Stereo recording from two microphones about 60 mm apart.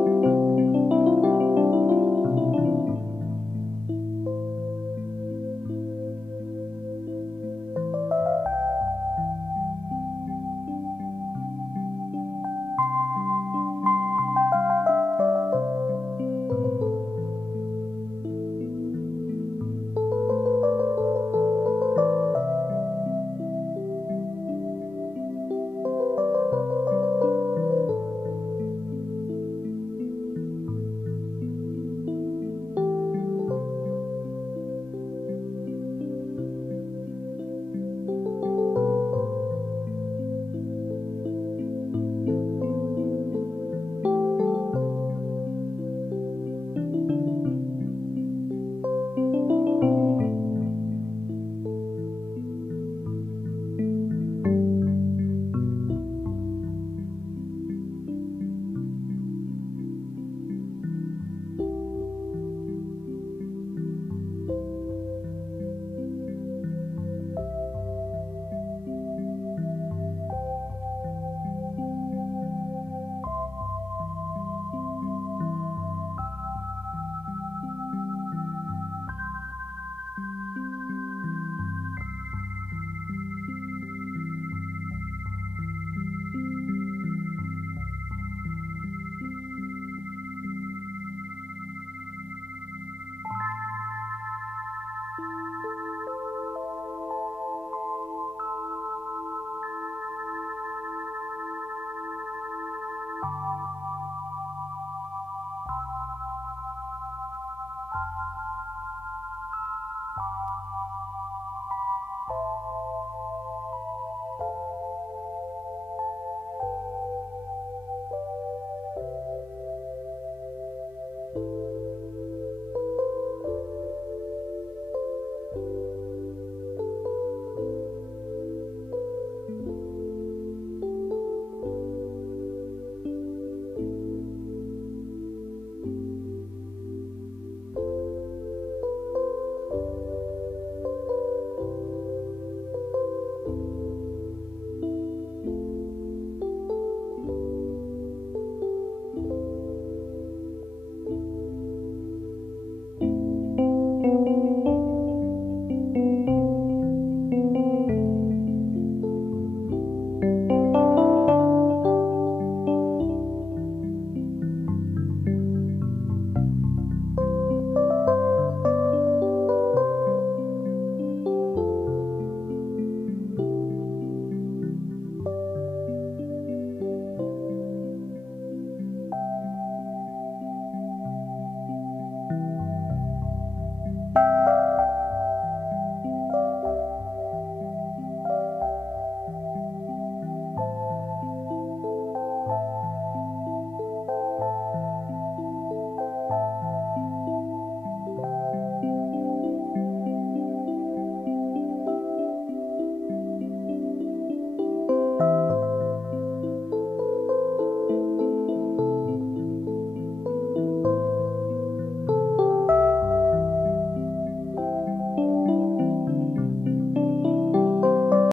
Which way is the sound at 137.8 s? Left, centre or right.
Right.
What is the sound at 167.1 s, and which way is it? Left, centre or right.
Music, right.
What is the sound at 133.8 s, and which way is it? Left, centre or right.
Music, right.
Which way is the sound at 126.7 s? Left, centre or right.
Right.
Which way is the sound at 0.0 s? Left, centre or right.
Right.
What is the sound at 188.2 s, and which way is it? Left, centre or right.
Music, right.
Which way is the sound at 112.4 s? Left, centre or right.
Right.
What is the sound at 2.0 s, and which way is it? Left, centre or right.
Music, right.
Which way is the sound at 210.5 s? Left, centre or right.
Right.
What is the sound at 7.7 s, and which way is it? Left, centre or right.
Music, right.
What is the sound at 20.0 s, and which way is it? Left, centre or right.
Music, right.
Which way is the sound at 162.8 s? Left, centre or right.
Centre.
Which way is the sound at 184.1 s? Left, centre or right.
Centre.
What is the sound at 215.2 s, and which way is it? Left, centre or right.
Music, right.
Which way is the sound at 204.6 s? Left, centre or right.
Right.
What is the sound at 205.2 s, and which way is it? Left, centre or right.
Music, right.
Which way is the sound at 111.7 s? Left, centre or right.
Centre.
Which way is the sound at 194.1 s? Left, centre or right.
Right.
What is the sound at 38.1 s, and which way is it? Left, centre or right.
Music, right.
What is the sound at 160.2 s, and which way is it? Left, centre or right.
Music, right.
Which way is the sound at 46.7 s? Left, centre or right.
Right.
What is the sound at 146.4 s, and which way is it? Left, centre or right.
Music, centre.